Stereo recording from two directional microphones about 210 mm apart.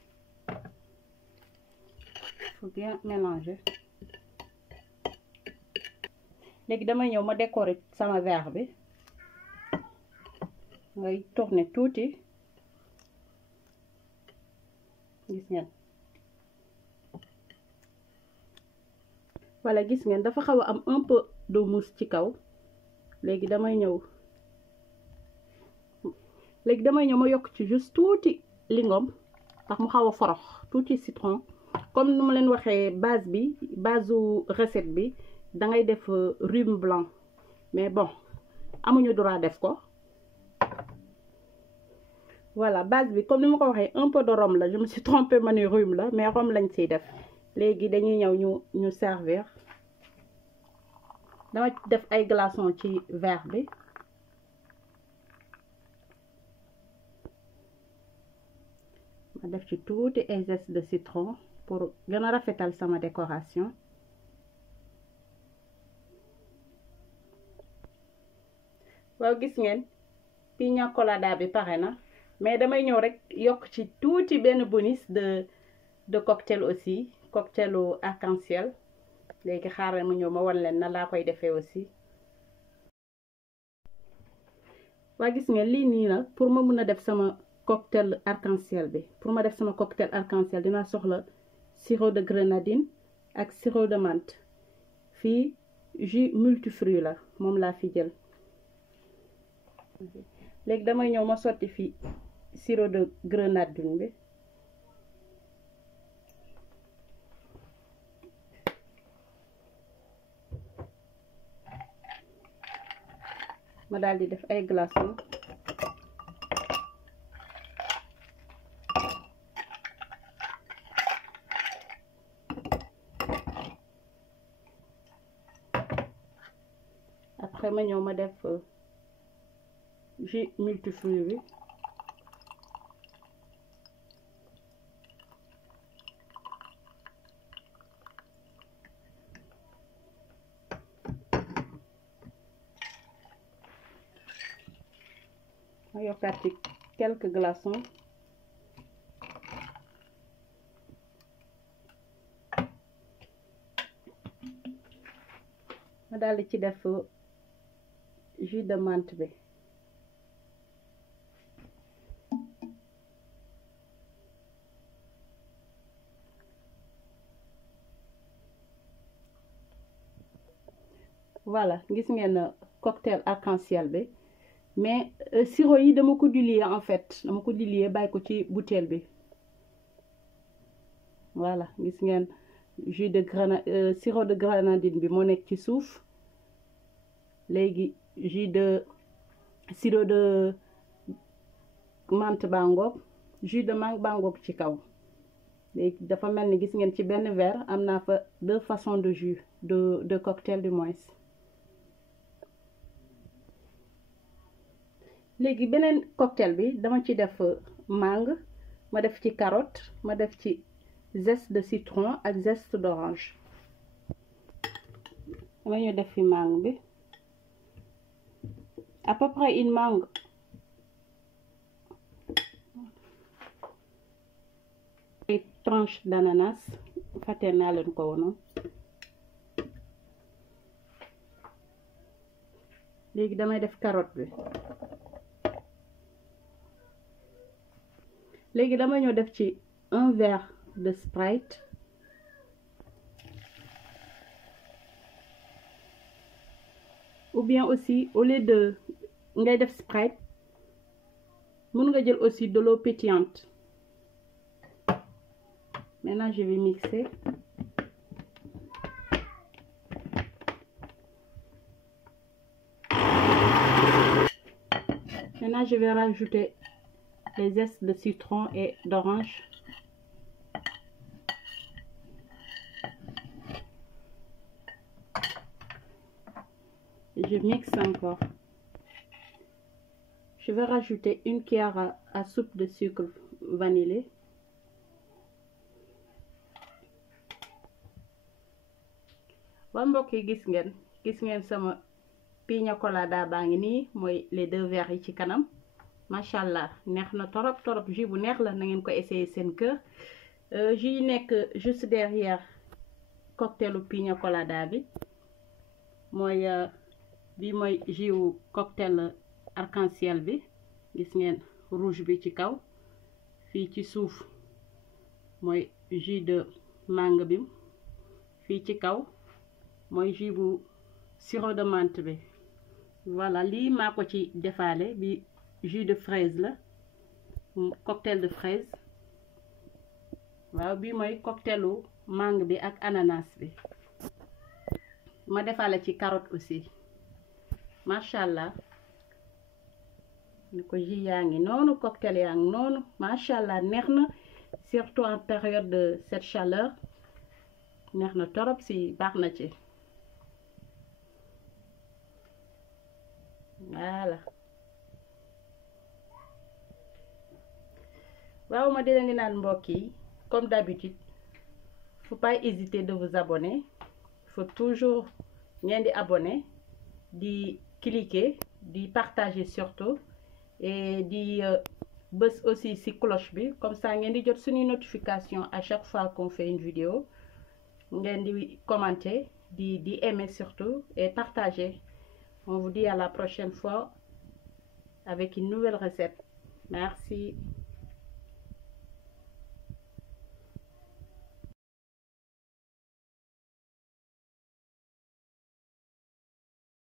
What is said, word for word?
faut bien mélanger léegi dama ñëw ma décorer sama verre bi ngay tourner tuuti gis ngeen voilà gis ngeen dafa xaw a am un peu de mousse ci kaw léegi damay ñëw léegi damay ñëw ma yokk ci juste tuuti lingom ndax mu xaw a forox tuuti citron comme nu ma leen waxee base bi base recette bi da ngay def rhum blanc mais bon amuñu droit def ko voilà base bi comme ni ma ko waxee un peu de rhum la je me suis trompée ma ne rhum la mais rhum lañ ciy def léegi dañuy ñëw ñu ñu servir dama def ay glaçons ci verre bi ma def ci tuuti ay zeste de citron pour gën a rafetal sama décoration waaw gis ngeen piña colada bi pare na mais damay ñëw rek yokk ci tuuti benn bonus de de cocktail aussi cocktailu arc-en-ciel léegi xaaral ma ñëw ma wan leen na laa koy defee aussi waa gis ngeen lii nii nag pour ma mën a def sama cocktail arc-en-ciel bi pour ma def sama cocktail arc-en-ciel dinaa soxla sirop de grenadine ak sirop de menthe fii jus multifruit la moom laa fi jël léegi damay ñëw ma sotti fii sirop de grenadine bi ma daal di def ay glaçons après ma ñëw ma def jus multifruit bi ma yokkaat ci quelques glaçons ma daal di ci def jus de menthe bi voilà gis ngeen cocktail arc-en-ciel bi mais euh, sirop yi dama ko diluer en fait dama ko diluer bàyyi ko ci bouteille bi voilà gis ngeen jus de grenadine euh, sirop de grenadine bi moo nekk ci suuf léegi jus de sirop de menthe bangoog jus de mangue bangoog ci kaw léegi dafa mel ni gis ngeen ci benn verre am naa fa deux façons de jus de de cocktail du moins léegi beneen cocktail bi dama ci def mangue ma def ci carotte ma def ci zeste de citron ak zeste d'orange dama ñu def fi mangue bi à peu près une mangue ay tranche d'ananas fàtte naa leen ko woon léegi damay def carotte bi léegi dama ñëw def ci un verre de Sprite ou bien aussi au lieu de ngay def Sprite mën nga jël aussi de l'eau pétillante. Maintenant je vais mixer. Maintenant je vais rajouter les zestes de citron et d'orange. Je mixe encore. Je vais rajouter une cuillère à, à soupe de sucre vanillé. Waa mbokk yi gis ngeen gis ngeen sama piña colada baa ngi nii mooy les deux verres yi ci kanam macha allah neex na torop torop jus bu neex la na ngeen ko essayer seen kër jus yi nekk juste derrière cocktail piña colada bi mooy bi mooy jus wu cocktail arc-en-ciel bi gis ngeen rouge bi ci kaw fii ci suuf mooy jus de mangue bi fii ci kaw mooy jus bu sirop de menthe bi voilà lii maa ko ci defaale bi jus de fraise la cocktail de fraise waaw bii mooy cocktailu mangue bi ak ananas bi ma defaale ci carotte aussi macha allah ni ko jus yaa ngi noonu cocktail yaa ngi noonu macha allah neex na surtout en période de cette chaleur neex na torop si baax na ci voilà waaw ma di leen di naan mbokk yi comme d'habitude faut pas hésiter de vous abonner faut toujours ngeen di abonner di cliquer di partager surtout et di euh, bës aussi ci cloche bi comme ça ngeen di jot suñuy notification à chaque fois qu'on fait une vidéo ngeen di commenter di di aimer surtout et partager. On vous dit à la prochaine fois avec une nouvelle recette. Merci.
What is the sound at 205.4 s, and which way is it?
Speech, 15° right (ahead or behind).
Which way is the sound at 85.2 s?
20° right (ahead or behind).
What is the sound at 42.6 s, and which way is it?
Speech, 15° right (ahead or behind).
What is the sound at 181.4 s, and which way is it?
Speech, 10° right (ahead or behind).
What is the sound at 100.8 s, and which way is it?
Speech, 20° right (ahead or behind).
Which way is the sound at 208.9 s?
20° right (ahead or behind).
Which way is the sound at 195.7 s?
15° right (ahead or behind).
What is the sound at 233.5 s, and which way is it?
Speech, 30° right (ahead or behind).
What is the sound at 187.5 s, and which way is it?
Speech, 15° right (ahead or behind).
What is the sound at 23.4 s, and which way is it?
Speech, 15° right (ahead or behind).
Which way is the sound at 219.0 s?
30° right (ahead or behind).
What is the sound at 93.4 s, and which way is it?
Speech, 20° right (ahead or behind).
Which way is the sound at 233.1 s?
25° right (ahead or behind).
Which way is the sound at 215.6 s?
30° right (ahead or behind).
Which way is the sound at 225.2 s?
30° right (ahead or behind).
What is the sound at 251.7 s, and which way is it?
Speech, 25° right (ahead or behind).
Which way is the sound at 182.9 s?
10° right (ahead or behind).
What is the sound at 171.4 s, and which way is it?
Speech, 15° right (ahead or behind).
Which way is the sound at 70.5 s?
5° left (ahead or behind).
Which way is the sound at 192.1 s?
15° right (ahead or behind).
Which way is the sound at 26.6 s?
20° right (ahead or behind).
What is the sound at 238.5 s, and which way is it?
Speech, 30° right (ahead or behind).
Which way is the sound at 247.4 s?
30° right (ahead or behind).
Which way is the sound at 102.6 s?
20° right (ahead or behind).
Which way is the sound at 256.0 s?
30° right (ahead or behind).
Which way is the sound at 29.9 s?
20° right (ahead or behind).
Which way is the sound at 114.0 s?
20° right (ahead or behind).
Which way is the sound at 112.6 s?
30° right (ahead or behind).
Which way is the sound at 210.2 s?
20° right (ahead or behind).